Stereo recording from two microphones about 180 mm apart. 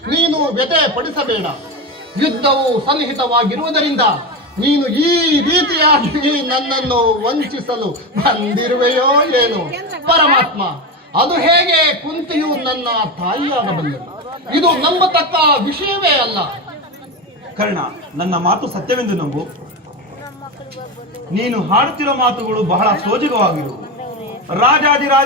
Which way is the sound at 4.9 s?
60° right (ahead or behind).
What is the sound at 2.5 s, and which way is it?
A man's voice, 30° right (ahead or behind).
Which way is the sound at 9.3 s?
60° right (ahead or behind).